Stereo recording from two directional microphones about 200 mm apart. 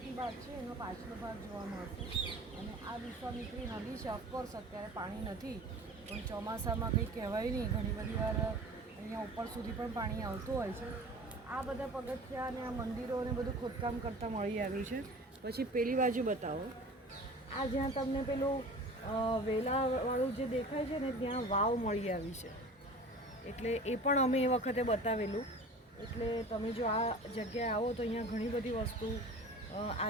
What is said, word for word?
ભાગ છે એનો પાછલો ભાગ જોવા મળશે અને આ વિશ્વામિત્રી નદી છે. ઓફકોર્સ અત્યારે પાણી નથી, પણ ચોમાસામાં કંઈ કહેવાય નહીં, ઘણી બધી વાર અહીંયા ઉપર સુધી પણ પાણી આવતું હોય છે. આ બધા પગથિયા અને આ મંદિરો અને બધું ખોદકામ કરતાં મળી આવ્યું છે. પછી પેલી બાજુ બતાવો, આ જ્યાં તમને પેલું વેલાવાળું જે દેખાય છે ને ત્યાં વાવ મળી આવી છે, એટલે એ પણ અમે એ વખતે બતાવેલું. એટલે તમે જો આ જગ્યાએ આવો તો અહીંયા ઘણી બધી વસ્તુ આ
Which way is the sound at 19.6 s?
30° left (ahead or behind).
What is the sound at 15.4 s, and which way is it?
Speech, 50° right (ahead or behind).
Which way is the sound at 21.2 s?
30° left (ahead or behind).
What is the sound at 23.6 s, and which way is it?
Speech, 35° left (ahead or behind).